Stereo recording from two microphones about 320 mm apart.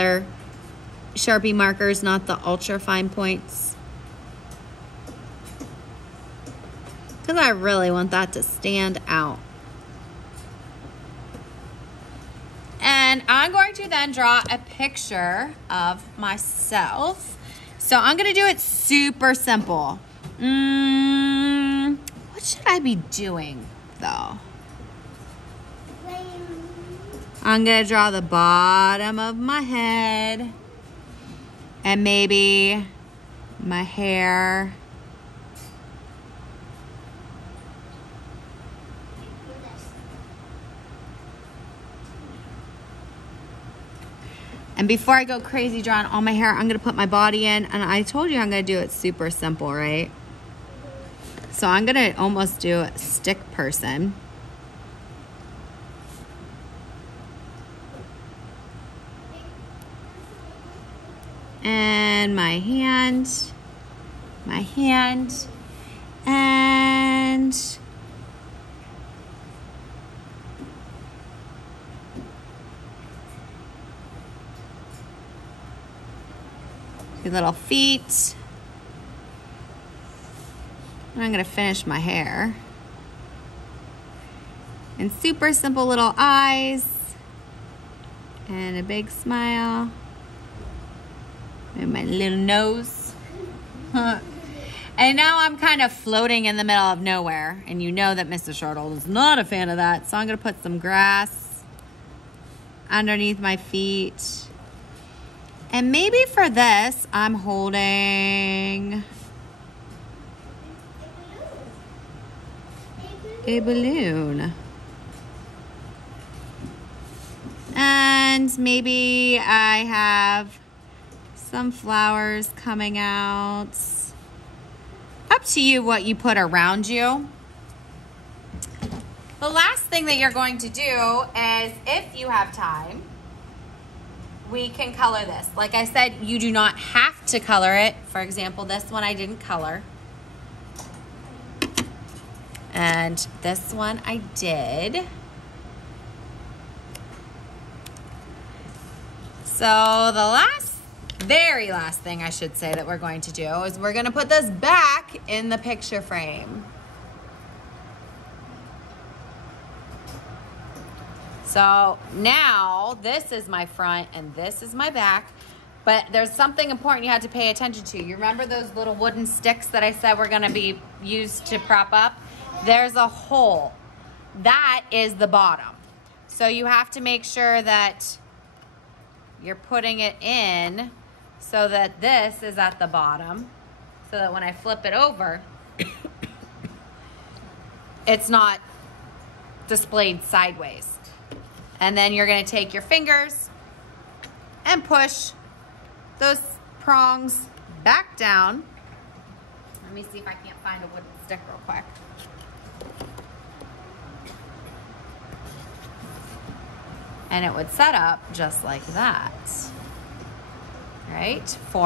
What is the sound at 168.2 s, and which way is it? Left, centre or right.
A woman's voice, left.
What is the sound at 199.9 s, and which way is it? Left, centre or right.
A woman's voice, left.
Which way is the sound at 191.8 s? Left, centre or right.
Centre.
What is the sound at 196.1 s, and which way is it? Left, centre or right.
A woman's voice, centre.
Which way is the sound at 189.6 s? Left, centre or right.
Centre.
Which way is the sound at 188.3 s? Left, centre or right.
Centre.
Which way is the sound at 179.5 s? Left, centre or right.
Left.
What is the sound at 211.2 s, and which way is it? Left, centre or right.
A woman's voice, left.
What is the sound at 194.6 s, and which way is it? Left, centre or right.
A woman's voice, left.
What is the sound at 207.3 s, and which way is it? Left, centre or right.
A woman's voice, left.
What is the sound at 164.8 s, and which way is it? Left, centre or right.
A woman's voice, centre.